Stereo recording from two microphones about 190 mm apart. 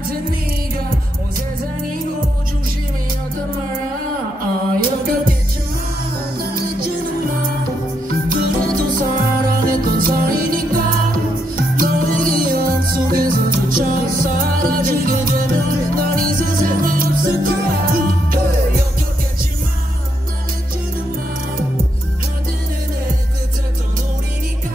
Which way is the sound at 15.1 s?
50° right (ahead or behind).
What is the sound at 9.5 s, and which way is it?
Music, 50° right (ahead or behind).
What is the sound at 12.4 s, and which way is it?
Music, 50° right (ahead or behind).